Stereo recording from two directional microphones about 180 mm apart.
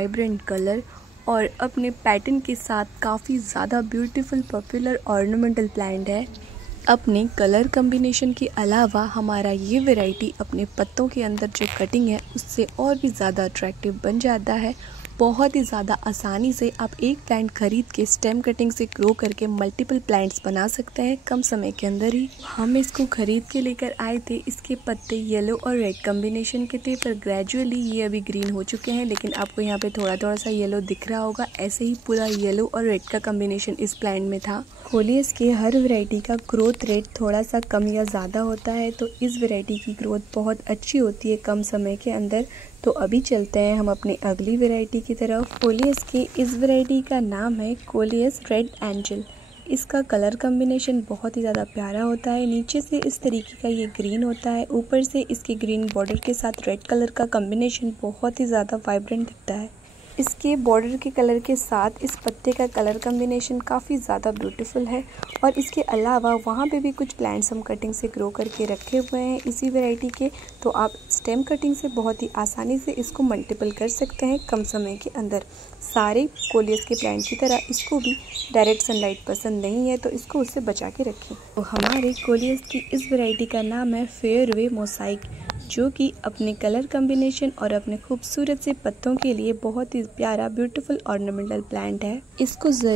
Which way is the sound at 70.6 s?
15° left (ahead or behind).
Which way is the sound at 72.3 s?
5° left (ahead or behind).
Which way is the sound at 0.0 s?
15° right (ahead or behind).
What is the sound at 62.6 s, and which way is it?
Speech, 5° left (ahead or behind).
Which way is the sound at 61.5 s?
40° right (ahead or behind).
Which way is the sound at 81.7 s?
Centre (ahead or behind).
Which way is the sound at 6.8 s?
40° right (ahead or behind).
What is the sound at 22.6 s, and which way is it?
Speech, 25° right (ahead or behind).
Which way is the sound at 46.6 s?
10° right (ahead or behind).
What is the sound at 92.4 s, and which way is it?
A woman's voice, 25° right (ahead or behind).